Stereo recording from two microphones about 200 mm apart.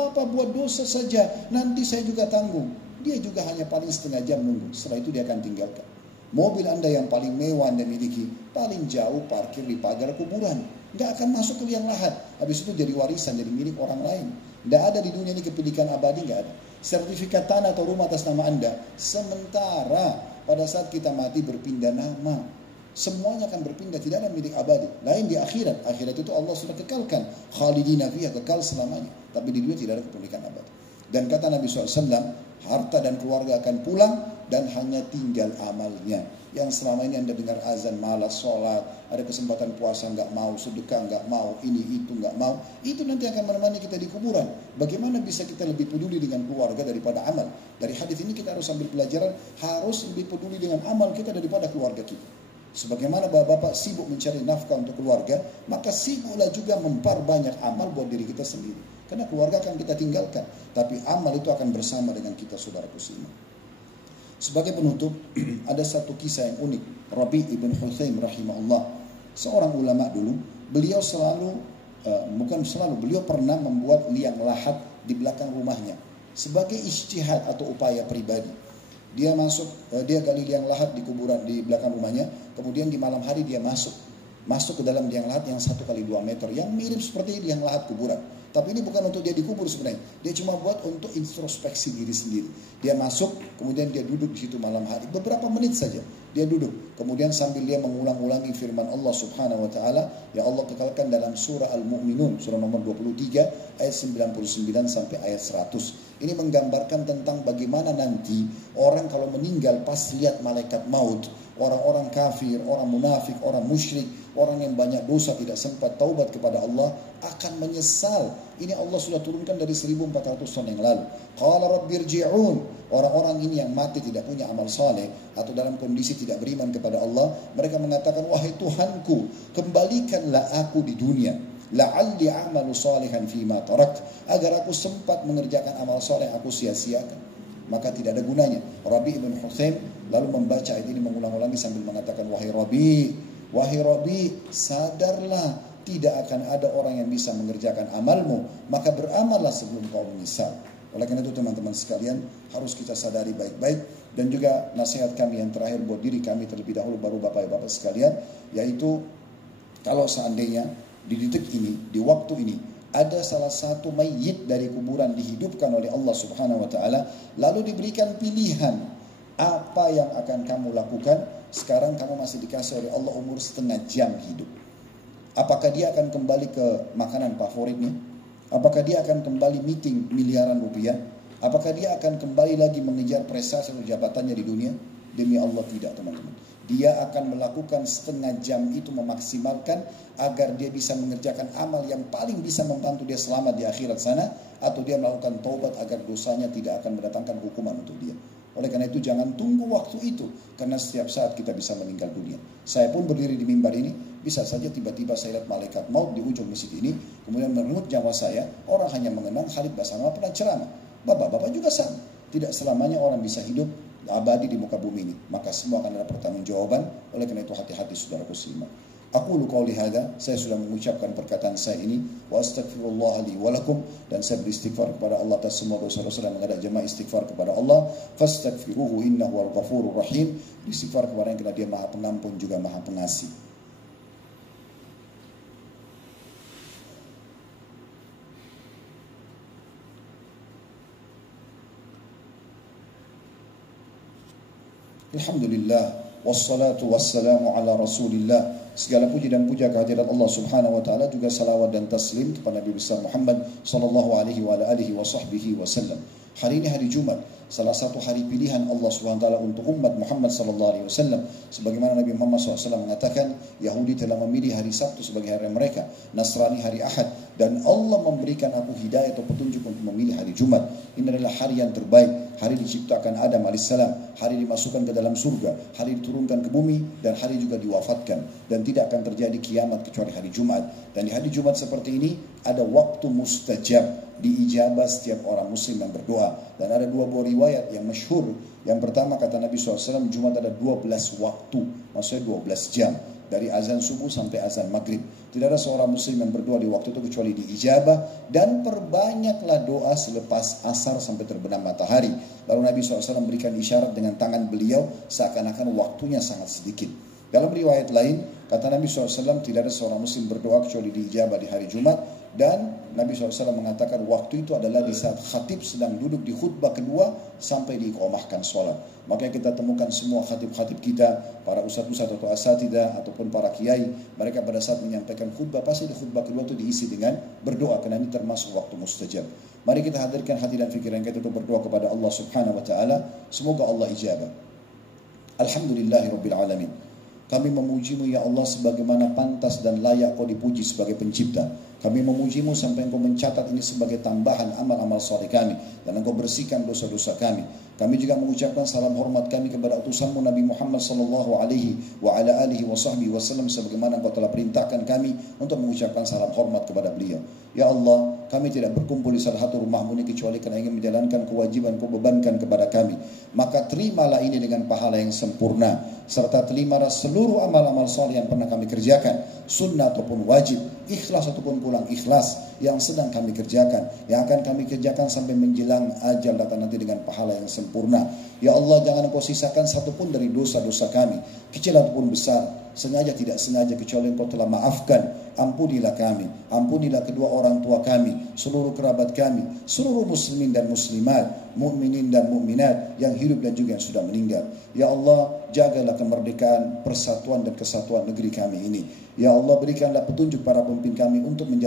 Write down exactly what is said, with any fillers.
Apa buat dosa saja, nanti saya juga tanggung. Dia juga hanya paling setengah jam nunggu. Setelah itu dia akan tinggalkan. Mobil Anda yang paling mewah Anda miliki, paling jauh parkir di pagar kuburan. Nggak akan masuk ke liang lahat. Habis itu jadi warisan, jadi milik orang lain. Nggak ada di dunia ini kepemilikan abadi, nggak ada. Sertifikat tanah atau rumah atas nama Anda, sementara pada saat kita mati berpindah nama. Semuanya akan berpindah, tidak ada milik abadi. Lain di akhirat. Akhirat itu Allah sudah kekalkan. Khalidina fiha, kekal selamanya. Tapi di dunia tidak ada kepemilikan abadi. Dan kata Nabi shallallahu alaihi wasallam, harta dan keluarga akan pulang dan hanya tinggal amalnya. Yang selama ini Anda dengar azan, malas sholat, ada kesempatan puasa nggak mau, sedekah nggak mau, ini itu nggak mau, itu nanti akan menemani kita di kuburan. Bagaimana bisa kita lebih peduli dengan keluarga daripada amal? Dari hadis ini kita harus ambil pelajaran, harus lebih peduli dengan amal kita daripada keluarga kita. Sebagaimana bapak-bapak sibuk mencari nafkah untuk keluarga, maka sibuklah juga memperbanyak amal buat diri kita sendiri. Karena keluarga akan kita tinggalkan, tapi amal itu akan bersama dengan kita, saudaraku seiman. Sebagai penutup, ada satu kisah yang unik. Rabi' ibn Huthaim rahimahullah, seorang ulama dulu, beliau selalu, uh, bukan selalu, beliau pernah membuat liang lahat di belakang rumahnya. Sebagai ijtihad atau upaya pribadi. Dia masuk, uh, dia gali liang lahat di kuburan di belakang rumahnya, kemudian di malam hari dia masuk. Masuk ke dalam liang lahat yang satu kali dua meter, yang mirip seperti liang lahat kuburan. Tapi ini bukan untuk dia dikubur sebenarnya. Dia cuma buat untuk introspeksi diri sendiri. Dia masuk, kemudian dia duduk di situ malam hari. Beberapa menit saja dia duduk. Kemudian sambil dia mengulang-ulangi firman Allah Subhanahu wa taala, ya Allah kekalkan dalam surah Al-Mu'minun, surah nomor dua puluh tiga ayat sembilan puluh sembilan sampai ayat seratus. Ini menggambarkan tentang bagaimana nanti orang kalau meninggal pas lihat malaikat maut, orang-orang kafir, orang munafik, orang musyrik, orang yang banyak dosa tidak sempat taubat kepada Allah akan menyesal. Ini Allah sudah turunkan dari seribu empat ratus tahun yang lalu. Qala rabbirji'un. Orang-orang ini yang mati tidak punya amal saleh atau dalam kondisi tidak beriman kepada Allah, mereka mengatakan, wahai Tuhanku, kembalikanlah aku di dunia. La'alli a'malu salihan fima tarak, agar aku sempat mengerjakan amal saleh aku sia-siakan. Maka tidak ada gunanya. Rabi' ibn Huthaim lalu membaca ayat ini mengulang-ulangi sambil mengatakan, wahai Rabi', wahai Rabi', sadarlah, tidak akan ada orang yang bisa mengerjakan amalmu, maka beramallah sebelum kau menyesal. Oleh karena itu teman-teman sekalian, harus kita sadari baik-baik. Dan juga nasihat kami yang terakhir buat diri kami terlebih dahulu, baru bapak-bapak sekalian, yaitu kalau seandainya di detik ini, di waktu ini, ada salah satu mayit dari kuburan dihidupkan oleh Allah Subhanahu wa taala, lalu diberikan pilihan apa yang akan kamu lakukan. Sekarang kamu masih dikasih oleh Allah umur setengah jam hidup. Apakah dia akan kembali ke makanan favoritnya? Apakah dia akan kembali meeting miliaran rupiah? Apakah dia akan kembali lagi mengejar prestasi atau jabatannya di dunia? Demi Allah tidak, teman-teman. Dia akan melakukan setengah jam itu memaksimalkan agar dia bisa mengerjakan amal yang paling bisa membantu dia selamat di akhirat sana, atau dia melakukan taubat agar dosanya tidak akan mendatangkan hukuman untuk dia. Oleh karena itu jangan tunggu waktu itu, karena setiap saat kita bisa meninggal dunia. Saya pun berdiri di mimbar ini, bisa saja tiba-tiba saya lihat malaikat maut di ujung masjid ini, kemudian merenggut nyawa saya. Orang hanya mengenang Khalid Basalamah pernah ceramah. Bapak-bapak juga sama. Tidak selamanya orang bisa hidup abadi di muka bumi ini. Maka semua akan ada pertanggungjawaban. Oleh karena itu hati-hati saudaraku seiman. Aku qouli hadza, saya sudah mengucapkan perkataan saya ini, wa astaghfirullah li wa lakum, dan saya beristighfar kepada Allah atas semua dosa-dosa dan mengajak jemaah istighfar kepada Allah. Fastaghfiruhu innahu wal ghafurur rahim. Istighfar kepada yang karena Dia Maha Pengampun juga Maha Pengasih. Alhamdulillah, wassalatu wassalamu ala rasulillah. Segala puji dan puja kehadirat Allah Subhanahu wa taala, juga salawat dan taslim kepada Nabi besar Muhammad sallallahu alaihi wa alihi wa sahbihi wasallam. Hari ini hari Jumat, salah satu hari pilihan Allah Subhanahu wa taala untuk umat Muhammad sallallahu alaihi wasallam. Sebagaimana Nabi Muhammad sallallahu alaihi wasallam mengatakan, Yahudi telah memilih hari Sabtu sebagai hari mereka, Nasrani hari Ahad, dan Allah memberikan aku hidayah atau petunjuk untuk memilih hari Jumat. Ini adalah hari yang terbaik, hari diciptakan Adam alaihissalam, hari dimasukkan ke dalam surga, hari diturunkan ke bumi, dan hari juga diwafatkan. Dan tidak akan terjadi kiamat kecuali hari Jumat. Dan di hari Jumat seperti ini ada waktu mustajab, diijabah setiap orang muslim yang berdoa. Dan ada dua buah riwayat yang masyhur. Yang pertama kata Nabi shallallahu alaihi wasallam, Jumat ada dua belas waktu, maksudnya dua belas jam, dari azan subuh sampai azan maghrib. Tidak ada seorang muslim yang berdoa di waktu itu kecuali diijabah. Dan perbanyaklah doa selepas asar sampai terbenam matahari. Lalu Nabi shallallahu alaihi wasallam berikan isyarat dengan tangan beliau seakan-akan waktunya sangat sedikit. Dalam riwayat lain, kata Nabi shallallahu alaihi wasallam, tidak ada seorang muslim berdoa kecuali diijabah di hari Jumat. Dan Nabi shallallahu alaihi wasallam mengatakan waktu itu adalah di saat khatib sedang duduk di khutbah kedua sampai diiqamahkan sholat. Makanya kita temukan semua khatib-khatib kita, para ustadz-ustadz atau asatidah ataupun para kiai, mereka pada saat menyampaikan khutbah pasti di khutbah kedua itu diisi dengan berdoa, karena ini termasuk waktu mustajab. Mari kita hadirkan hati dan fikiran kita untuk berdoa kepada Allah Subhanahu wa taala, semoga Allah ijabah. Alhamdulillahirabbil alamin. Kami memuji-Mu ya Allah sebagaimana pantas dan layak Kau dipuji sebagai pencipta. Kami memuji-Mu sampai Engkau mencatat ini sebagai tambahan amal-amal saleh kami, dan Engkau bersihkan dosa-dosa kami. Kami juga mengucapkan salam hormat kami kepada utusan-Mu Nabi Muhammad sallallahu alaihi wa ala alihi wa sahbihi wasallam, sebagaimana Engkau telah perintahkan kami untuk mengucapkan salam hormat kepada beliau. Ya Allah, kami tidak berkumpul di salah satu rumah-Mu ini kecuali karena ingin menjalankan kewajiban Kau bebankan kepada kami. Maka terimalah ini dengan pahala yang sempurna, serta terimalah seluruh amal-amal saleh yang pernah kami kerjakan, sunnah ataupun wajib, ikhlas ataupun kurang ikhlas, yang sedang kami kerjakan, yang akan kami kerjakan sampai menjelang ajal datang nanti dengan pahala yang sempurna. Ya Allah, jangan Engkau sisakan satupun dari dosa-dosa kami, kecil ataupun besar, sengaja tidak sengaja, kecuali Engkau telah maafkan. Ampunilah kami, ampunilah kedua orang tua kami, seluruh kerabat kami, seluruh muslimin dan muslimat, mukminin dan mukminat yang hidup dan juga yang sudah meninggal. Ya Allah, jagalah kemerdekaan, persatuan dan kesatuan negeri kami ini. Ya Allah, berikanlah petunjuk para pemimpin kami untuk menjaga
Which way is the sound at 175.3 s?
50° left (ahead or behind).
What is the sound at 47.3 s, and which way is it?
Speech, 50° left (ahead or behind).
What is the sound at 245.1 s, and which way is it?
A man's voice, 50° left (ahead or behind).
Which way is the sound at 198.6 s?
50° left (ahead or behind).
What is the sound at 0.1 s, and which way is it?
A man's voice, 50° left (ahead or behind).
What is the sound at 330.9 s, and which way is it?
A man's voice, 45° left (ahead or behind).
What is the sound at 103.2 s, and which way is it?
Speech, 50° left (ahead or behind).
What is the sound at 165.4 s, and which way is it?
A man's voice, 50° left (ahead or behind).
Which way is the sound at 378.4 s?
50° left (ahead or behind).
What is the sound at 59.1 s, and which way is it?
Speech, 50° left (ahead or behind).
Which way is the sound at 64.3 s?
50° left (ahead or behind).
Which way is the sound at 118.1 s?
50° left (ahead or behind).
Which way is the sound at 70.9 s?
50° left (ahead or behind).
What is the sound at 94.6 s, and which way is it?
Speech, 50° left (ahead or behind).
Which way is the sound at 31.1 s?
50° left (ahead or behind).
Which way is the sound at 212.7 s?
50° left (ahead or behind).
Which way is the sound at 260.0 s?
50° left (ahead or behind).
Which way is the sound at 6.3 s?
50° left (ahead or behind).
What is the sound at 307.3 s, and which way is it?
A man's voice, 50° left (ahead or behind).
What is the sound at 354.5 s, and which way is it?
A man's voice, 50° left (ahead or behind).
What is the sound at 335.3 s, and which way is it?
A man's voice, 50° left (ahead or behind).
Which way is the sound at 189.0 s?
50° left (ahead or behind).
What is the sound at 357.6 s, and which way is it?
A man's voice, 50° left (ahead or behind).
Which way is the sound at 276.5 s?
50° left (ahead or behind).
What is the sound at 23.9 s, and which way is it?
Speech, 50° left (ahead or behind).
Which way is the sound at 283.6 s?
50° left (ahead or behind).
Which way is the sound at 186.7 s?
50° left (ahead or behind).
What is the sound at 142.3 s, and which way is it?
A man's voice, 50° left (ahead or behind).